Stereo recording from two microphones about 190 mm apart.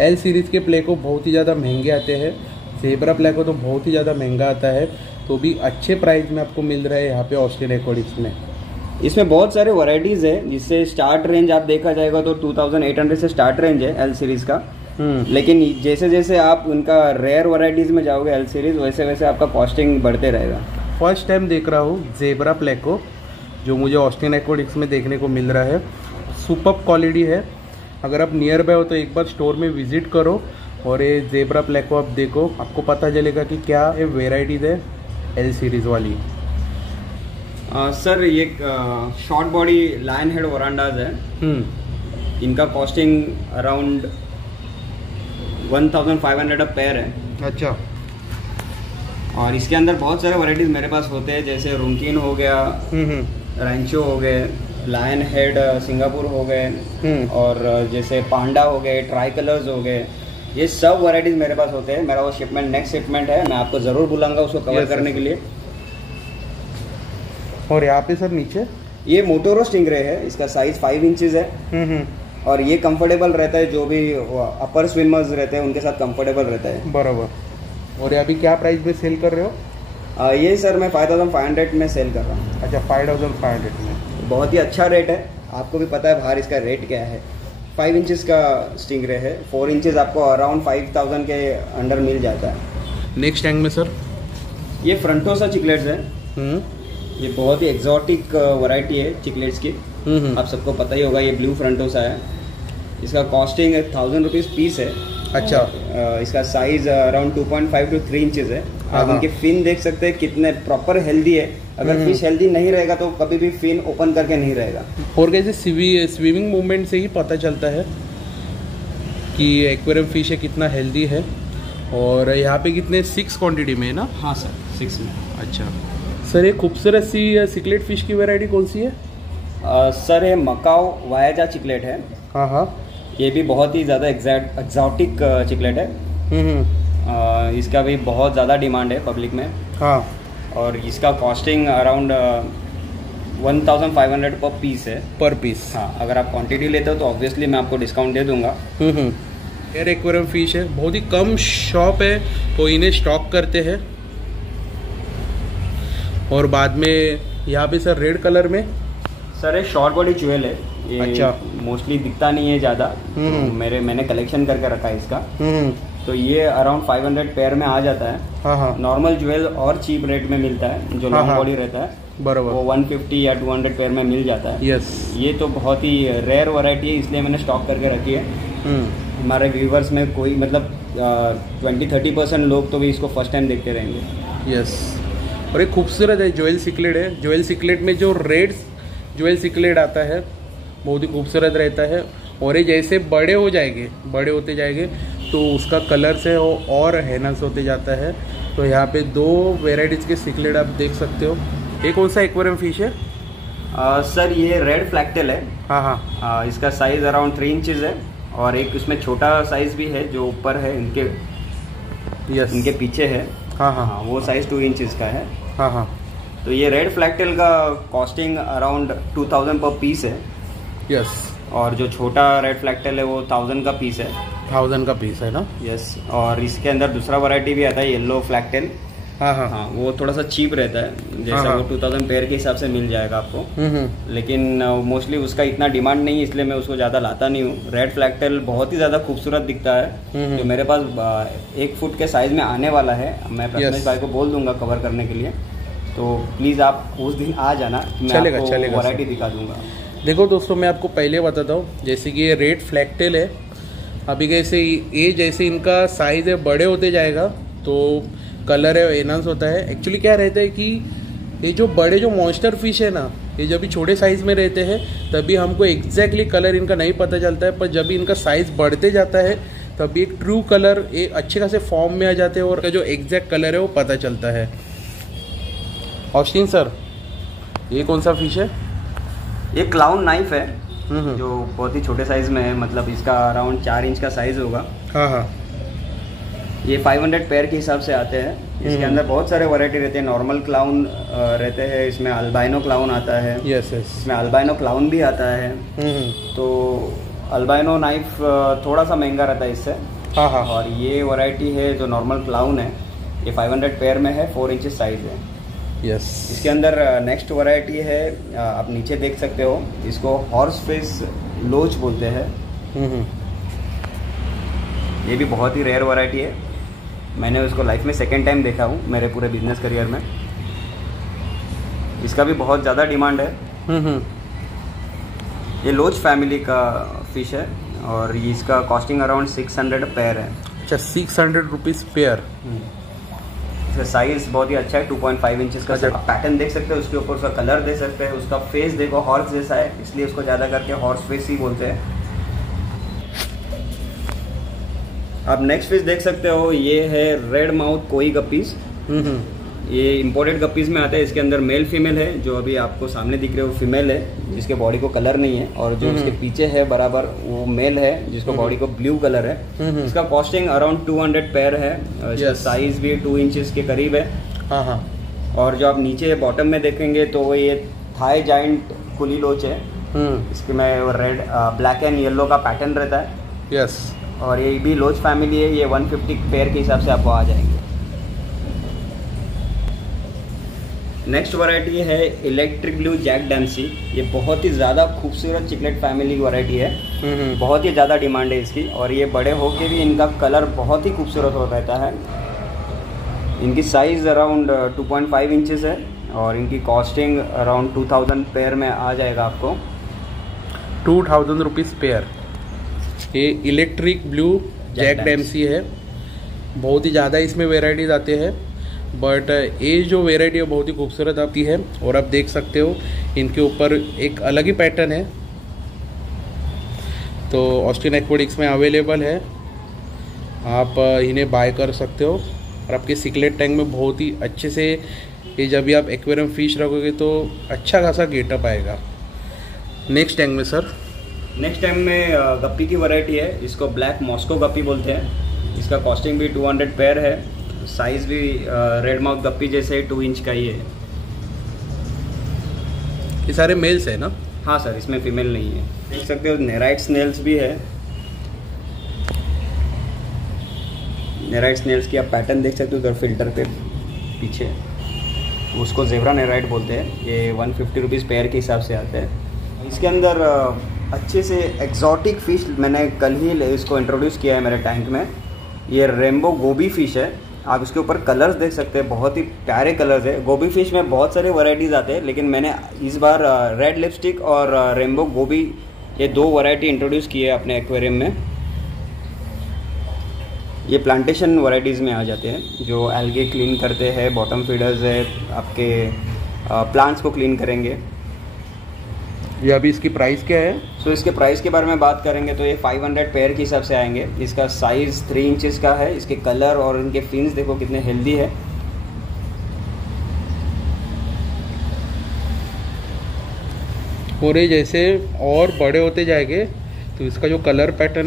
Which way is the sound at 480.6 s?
20° left (ahead or behind).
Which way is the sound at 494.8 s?
55° left (ahead or behind).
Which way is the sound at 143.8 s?
5° left (ahead or behind).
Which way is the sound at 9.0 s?
30° right (ahead or behind).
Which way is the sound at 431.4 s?
45° left (ahead or behind).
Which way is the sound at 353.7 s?
25° left (ahead or behind).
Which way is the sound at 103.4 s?
25° right (ahead or behind).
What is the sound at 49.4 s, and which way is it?
A man's voice, 25° right (ahead or behind).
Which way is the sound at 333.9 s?
10° left (ahead or behind).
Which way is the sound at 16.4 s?
30° right (ahead or behind).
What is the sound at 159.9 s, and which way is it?
Speech, 15° left (ahead or behind).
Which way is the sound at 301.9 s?
10° left (ahead or behind).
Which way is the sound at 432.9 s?
30° left (ahead or behind).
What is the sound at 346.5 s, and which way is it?
A man's voice, 30° left (ahead or behind).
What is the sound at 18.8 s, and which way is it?
Speech, 30° right (ahead or behind).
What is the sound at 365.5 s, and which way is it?
A man's voice, 25° left (ahead or behind).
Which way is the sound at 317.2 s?
20° left (ahead or behind).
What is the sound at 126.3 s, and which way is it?
Speech, 30° left (ahead or behind).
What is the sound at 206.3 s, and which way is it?
Speech, 10° left (ahead or behind).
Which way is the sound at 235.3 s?
Centre (ahead or behind).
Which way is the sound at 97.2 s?
25° right (ahead or behind).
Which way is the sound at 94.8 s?
35° right (ahead or behind).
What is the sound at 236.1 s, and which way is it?
A man's voice, 25° left (ahead or behind).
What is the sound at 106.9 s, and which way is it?
A man's voice, 45° left (ahead or behind).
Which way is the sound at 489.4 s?
45° right (ahead or behind).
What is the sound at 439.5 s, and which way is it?
Speech, 30° left (ahead or behind).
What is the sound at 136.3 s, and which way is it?
Speech, 50° right (ahead or behind).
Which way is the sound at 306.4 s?
20° left (ahead or behind).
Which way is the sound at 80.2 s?
10° right (ahead or behind).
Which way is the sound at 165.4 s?
15° right (ahead or behind).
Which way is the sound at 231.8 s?
20° left (ahead or behind).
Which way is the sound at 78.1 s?
15° left (ahead or behind).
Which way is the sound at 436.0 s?
30° left (ahead or behind).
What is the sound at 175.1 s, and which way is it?
Speech, 30° left (ahead or behind).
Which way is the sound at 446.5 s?
45° left (ahead or behind).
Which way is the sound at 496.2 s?
30° left (ahead or behind).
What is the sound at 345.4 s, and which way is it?
Speech, 20° left (ahead or behind).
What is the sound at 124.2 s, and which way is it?
Speech, 35° right (ahead or behind).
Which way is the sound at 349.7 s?
30° left (ahead or behind).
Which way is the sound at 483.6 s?
20° left (ahead or behind).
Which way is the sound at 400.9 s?
5° right (ahead or behind).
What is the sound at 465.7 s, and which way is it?
A man's voice, 20° left (ahead or behind).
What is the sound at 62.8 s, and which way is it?
A man's voice, 25° right (ahead or behind).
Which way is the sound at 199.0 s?
15° right (ahead or behind).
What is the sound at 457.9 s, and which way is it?
Speech, 25° left (ahead or behind).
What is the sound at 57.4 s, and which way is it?
A man's voice, 25° right (ahead or behind).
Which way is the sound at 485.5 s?
20° left (ahead or behind).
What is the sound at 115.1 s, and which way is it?
Speech, 10° left (ahead or behind).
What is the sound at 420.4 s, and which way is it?
Speech, centre (ahead or behind).